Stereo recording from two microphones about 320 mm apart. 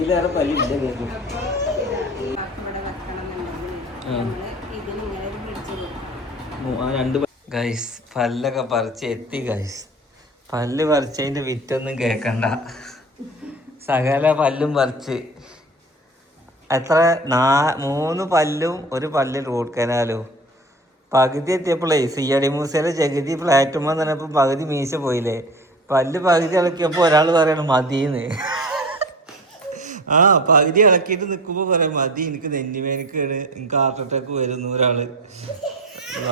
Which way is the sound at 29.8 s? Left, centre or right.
Right.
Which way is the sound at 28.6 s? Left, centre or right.
Centre.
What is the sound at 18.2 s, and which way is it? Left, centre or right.
A man's voice, centre.